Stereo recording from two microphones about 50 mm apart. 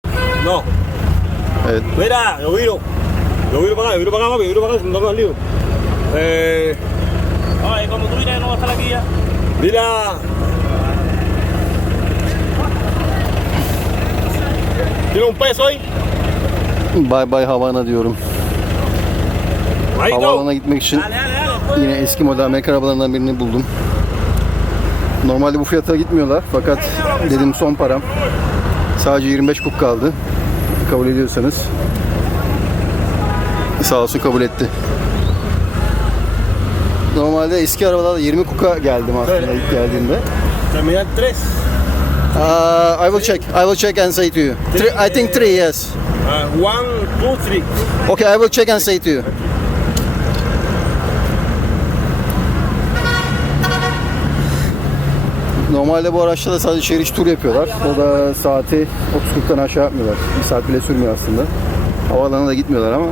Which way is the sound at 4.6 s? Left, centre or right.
Right.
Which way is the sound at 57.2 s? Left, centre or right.
Right.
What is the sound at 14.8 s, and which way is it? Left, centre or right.
Vehicle, left.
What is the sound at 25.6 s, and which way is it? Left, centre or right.
Speech, right.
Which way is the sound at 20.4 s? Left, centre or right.
Right.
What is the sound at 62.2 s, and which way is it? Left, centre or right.
Speech, right.